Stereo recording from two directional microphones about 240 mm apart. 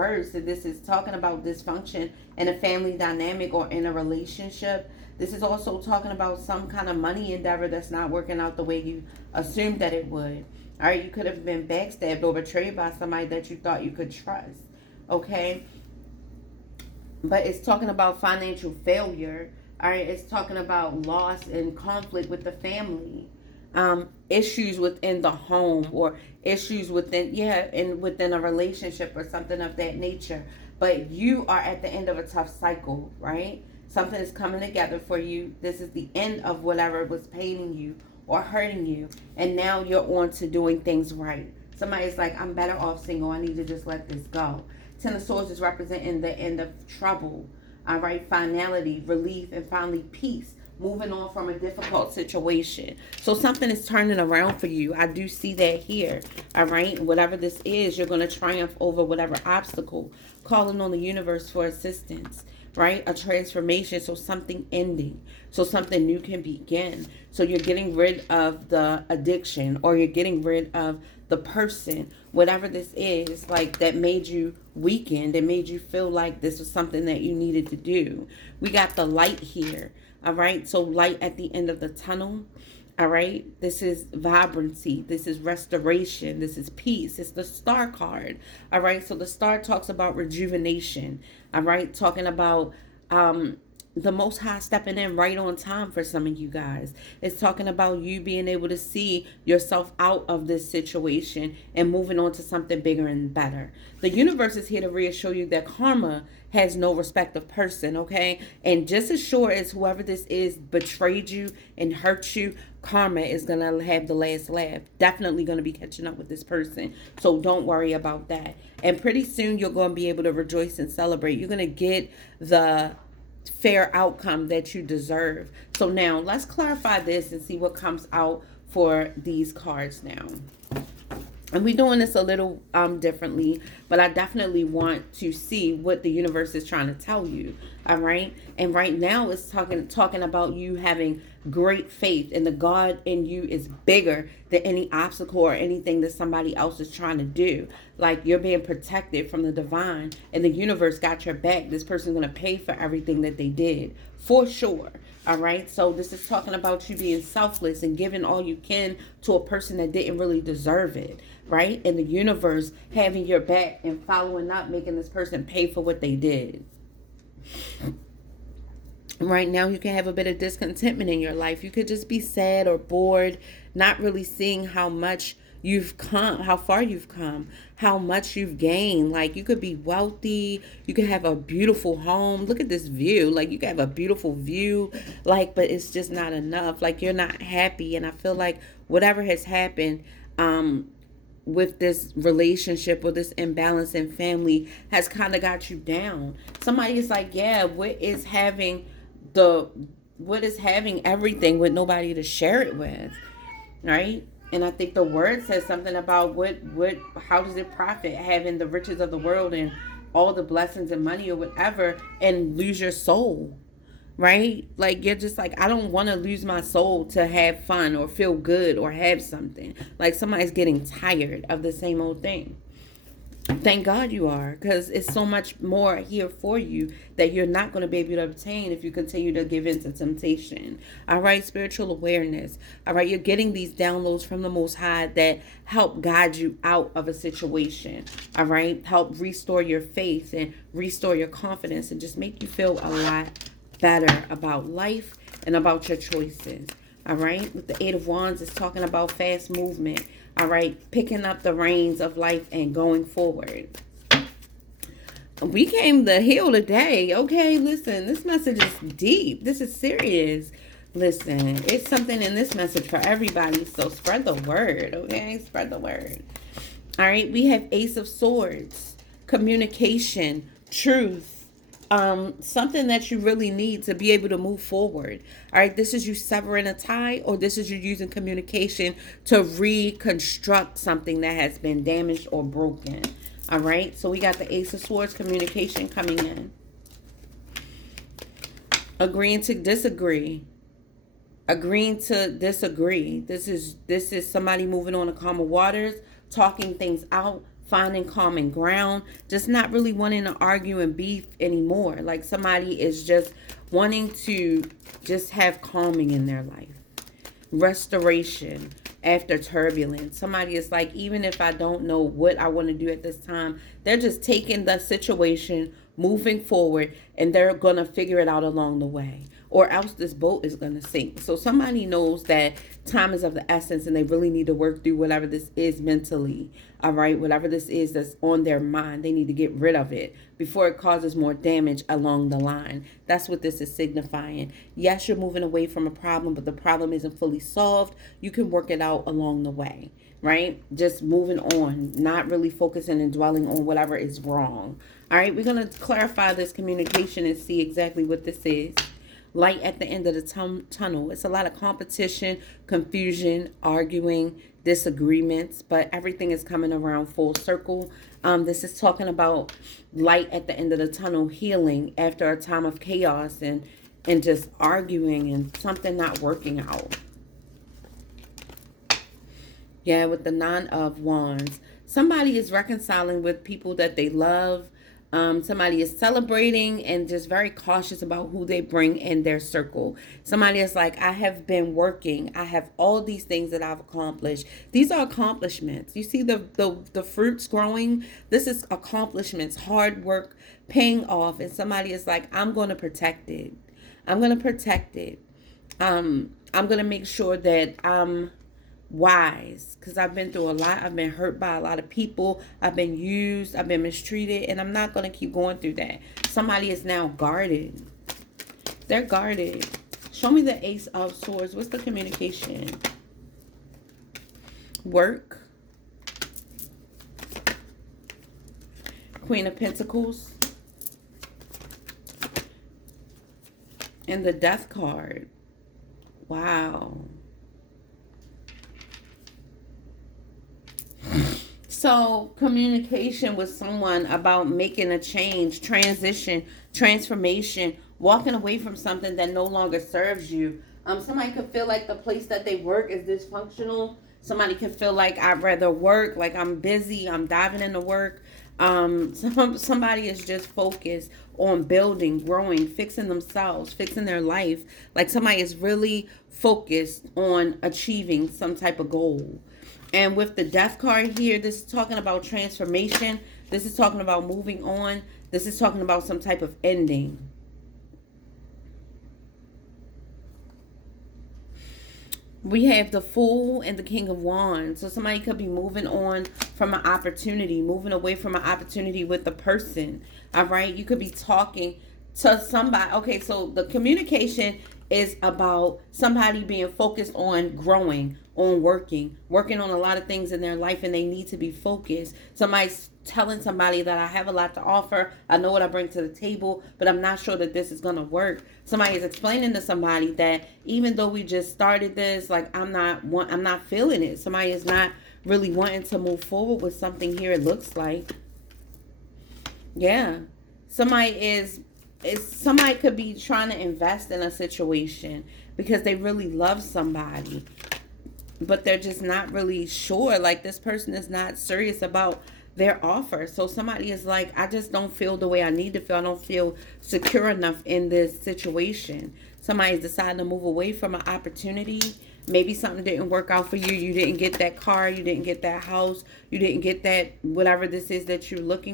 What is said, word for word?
words that this is talking about dysfunction in a family dynamic or in a relationship. This is also talking about some kind of money endeavor that's not working out the way you assumed that it would. All right, you could have been backstabbed or betrayed by somebody that you thought you could trust. Okay, but it's talking about financial failure. All right, it's talking about loss and conflict with the family. Um, issues within the home or issues within, yeah, and within a relationship or something of that nature. But you are at the end of a tough cycle, right? Something is coming together for you. This is the end of whatever was paining you or hurting you. And now you're on to doing things right. Somebody's like, I'm better off single. I need to just let this go. Ten of Swords is representing the end of trouble. All right, finality, relief, and finally peace. Moving on from a difficult situation. So something is turning around for you. I do see that here. All right. Whatever this is, you're going to triumph over whatever obstacle. Calling on the universe for assistance. Right. A transformation. So something ending. So something new can begin. So you're getting rid of the addiction. Or you're getting rid of the person. Whatever this is, like, that made you weakened. That made you feel like this was something that you needed to do. We got the light here. All right, so light at the end of the tunnel. All right, this is vibrancy. This is restoration. This is peace. It's the Star card. All right, so the Star talks about rejuvenation. All right, talking about um, the Most High stepping in right on time for some of you guys. It's talking about you being able to see yourself out of this situation and moving on to something bigger and better. The universe is here to reassure you that karma has no respect of person, okay? And just as sure as whoever this is betrayed you and hurt you, karma is going to have the last laugh. Definitely going to be catching up with this person. So don't worry about that. And pretty soon you're going to be able to rejoice and celebrate. You're going to get the fair outcome that you deserve. So now let's clarify this and see what comes out for these cards now. And we're doing this a little um, differently, but I definitely want to see what the universe is trying to tell you. All right. And right now it's talking, talking about you having great faith, and the God in you is bigger than any obstacle or anything that somebody else is trying to do. Like, you're being protected from the divine, and the universe got your back. This person's going to pay for everything that they did for sure. All right. So this is talking about you being selfless and giving all you can to a person that didn't really deserve it. Right. And the universe having your back and following up, making this person pay for what they did. Right now, you can have a bit of discontentment in your life. You could just be sad or bored, not really seeing how much you've come, how far you've come, how much you've gained. Like, you could be wealthy, you could have a beautiful home. Look at this view. Like, you could have a beautiful view, like, but it's just not enough. Like, you're not happy. And I feel like whatever has happened, um, with this relationship or this imbalance in family has kind of got you down. Somebody is like, yeah, what is having the, what is having everything with nobody to share it with, right? And I think the word says something about what, what, how does it profit having the riches of the world and all the blessings and money or whatever and lose your soul, right? Like, you're just like, I don't want to lose my soul to have fun or feel good or have something. Like, somebody's getting tired of the same old thing. Thank God you are, because it's so much more here for you that you're not going to be able to obtain if you continue to give in to temptation. All right, spiritual awareness. All right, you're getting these downloads from the Most High that help guide you out of a situation. All right, help restore your faith and restore your confidence and just make you feel a lot better about life and about your choices. All right, with the Eight of Wands, it's talking about fast movement. All right, picking up the reins of life and going forward. We came to heal today. Okay, listen, this message is deep. This is serious. Listen, it's something in this message for everybody. So spread the word, okay? Spread the word. All right, we have Ace of Swords, communication, truth, Um, something that you really need to be able to move forward. All right, this is you severing a tie, or this is you using communication to reconstruct something that has been damaged or broken. All right, so we got the Ace of Swords, communication coming in. Agreeing to disagree. Agreeing to disagree. This is this is somebody moving on to calmer waters, talking things out, finding common ground, just not really wanting to argue and beef anymore. Like somebody is just wanting to just have calming in their life. Restoration after turbulence. Somebody is like, even if I don't know what I want to do at this time, they're just taking the situation, moving forward, and they're going to figure it out along the way. Or else this boat is going to sink. So somebody knows that time is of the essence and they really need to work through whatever this is mentally. All right. Whatever this is that's on their mind, they need to get rid of it before it causes more damage along the line. That's what this is signifying. Yes, you're moving away from a problem, but the problem isn't fully solved. You can work it out along the way. Right? Just moving on, not really focusing and dwelling on whatever is wrong. All right. We're going to clarify this communication and see exactly what this is. Light at the end of the tun tunnel. It's a lot of competition, confusion, arguing, disagreements, but everything is coming around full circle. Um, this is talking about light at the end of the tunnel, healing after a time of chaos and, and just arguing and something not working out. Yeah, with the Nine of Wands. Somebody is reconciling with people that they love. Um, somebody is celebrating and just very cautious about who they bring in their circle. Somebody is like, I have been working. I have all these things that I've accomplished. These are accomplishments. You see the, the, the fruits growing? This is accomplishments, hard work, paying off. And somebody is like, I'm going to protect it. I'm going to protect it. Um, I'm going to make sure that I'm wise, because I've been through a lot. I've been hurt by a lot of people. I've been used. I've been mistreated, and I'm not going to keep going through that. Somebody is now guarded. They're guarded. Show me the Ace of Swords. What's the communication? Work. Queen of Pentacles. And the Death card. Wow. So communication with someone about making a change, transition, transformation, walking away from something that no longer serves you. Um, somebody could feel like the place that they work is dysfunctional. Somebody can feel like I'd rather work, like I'm busy, I'm diving into work. Um, some, somebody is just focused on building, growing, fixing themselves, fixing their life. Like somebody is really focused on achieving some type of goal. And with the Death card here, this is talking about transformation. This is talking about moving on. This is talking about some type of ending. We have the Fool and the King of Wands. So somebody could be moving on from an opportunity, moving away from an opportunity with a person. All right. You could be talking to somebody. Okay. So the communication is about somebody being focused on growing, on working, working on a lot of things in their life, and they need to be focused. Somebody's telling somebody that I have a lot to offer. I know what I bring to the table, but I'm not sure that this is going to work. Somebody is explaining to somebody that even though we just started this, like I'm not, I'm not feeling it. Somebody is not really wanting to move forward with something here. It looks like, yeah, somebody is, is somebody could be trying to invest in a situation because they really love somebody, but they're just not really sure. Like this person is not serious about their offer. So somebody is like, I just don't feel the way I need to feel. I don't feel secure enough in this situation. Somebody's deciding to move away from an opportunity. Maybe something didn't work out for you. You didn't get that car. You didn't get that house. You didn't get that, whatever this is that you're looking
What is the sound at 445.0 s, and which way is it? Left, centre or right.
A woman's voice, left.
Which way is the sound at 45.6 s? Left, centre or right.
Left.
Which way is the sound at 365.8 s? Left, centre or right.
Left.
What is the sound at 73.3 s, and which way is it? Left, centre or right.
Speech, left.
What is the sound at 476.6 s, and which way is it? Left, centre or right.
A woman's voice, left.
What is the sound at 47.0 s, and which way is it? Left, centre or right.
Speech, left.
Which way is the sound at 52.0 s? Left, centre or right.
Left.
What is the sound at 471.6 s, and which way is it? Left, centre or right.
A woman's voice, left.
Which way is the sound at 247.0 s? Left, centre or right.
Left.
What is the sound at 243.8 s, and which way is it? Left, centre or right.
Speech, left.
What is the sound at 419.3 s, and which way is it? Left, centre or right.
Speech, left.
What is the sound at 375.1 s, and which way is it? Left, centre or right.
Speech, left.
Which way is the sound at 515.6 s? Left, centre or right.
Left.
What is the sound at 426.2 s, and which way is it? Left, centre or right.
Speech, left.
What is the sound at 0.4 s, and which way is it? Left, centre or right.
Speech, left.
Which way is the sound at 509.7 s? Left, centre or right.
Left.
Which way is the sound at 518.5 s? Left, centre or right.
Left.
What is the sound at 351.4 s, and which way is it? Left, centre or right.
Speech, left.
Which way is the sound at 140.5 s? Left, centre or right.
Left.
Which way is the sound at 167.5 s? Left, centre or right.
Left.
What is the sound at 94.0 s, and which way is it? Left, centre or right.
Speech, left.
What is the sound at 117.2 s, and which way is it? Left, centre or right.
A woman's voice, left.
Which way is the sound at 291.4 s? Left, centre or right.
Left.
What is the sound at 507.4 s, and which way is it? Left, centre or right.
Speech, left.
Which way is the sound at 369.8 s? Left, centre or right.
Left.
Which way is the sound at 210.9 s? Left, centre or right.
Left.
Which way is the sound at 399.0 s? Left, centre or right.
Left.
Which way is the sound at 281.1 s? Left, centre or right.
Left.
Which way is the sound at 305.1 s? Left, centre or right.
Left.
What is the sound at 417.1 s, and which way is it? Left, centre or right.
Shuffling cards, left.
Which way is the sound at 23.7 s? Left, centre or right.
Left.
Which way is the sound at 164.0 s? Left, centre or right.
Left.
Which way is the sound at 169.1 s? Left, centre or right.
Left.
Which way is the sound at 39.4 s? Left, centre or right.
Left.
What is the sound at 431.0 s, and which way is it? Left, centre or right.
Speech, left.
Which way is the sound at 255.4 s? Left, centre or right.
Left.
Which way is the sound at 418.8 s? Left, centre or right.
Left.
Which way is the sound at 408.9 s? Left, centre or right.
Left.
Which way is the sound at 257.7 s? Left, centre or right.
Left.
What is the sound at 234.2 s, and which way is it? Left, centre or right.
Speech, left.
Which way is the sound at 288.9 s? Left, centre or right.
Left.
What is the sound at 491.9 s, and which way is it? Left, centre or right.
A woman's voice, left.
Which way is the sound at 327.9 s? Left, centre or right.
Left.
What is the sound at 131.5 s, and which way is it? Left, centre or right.
Speech, left.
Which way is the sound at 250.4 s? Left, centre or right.
Left.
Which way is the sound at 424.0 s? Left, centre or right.
Left.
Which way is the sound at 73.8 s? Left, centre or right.
Left.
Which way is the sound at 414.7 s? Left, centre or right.
Left.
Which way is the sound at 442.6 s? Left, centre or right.
Left.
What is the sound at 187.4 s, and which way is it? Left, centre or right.
Speech, left.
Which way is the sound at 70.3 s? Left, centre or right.
Left.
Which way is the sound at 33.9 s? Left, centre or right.
Left.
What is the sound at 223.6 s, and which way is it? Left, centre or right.
Speech, left.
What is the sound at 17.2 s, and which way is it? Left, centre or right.
Speech, left.